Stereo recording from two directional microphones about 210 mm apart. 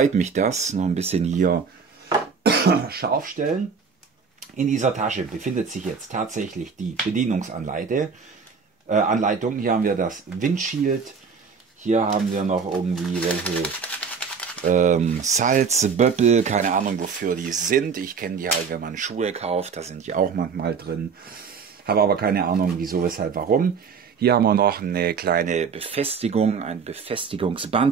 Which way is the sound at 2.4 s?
50° right (ahead or behind).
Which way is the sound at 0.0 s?
35° right (ahead or behind).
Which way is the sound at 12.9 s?
5° left (ahead or behind).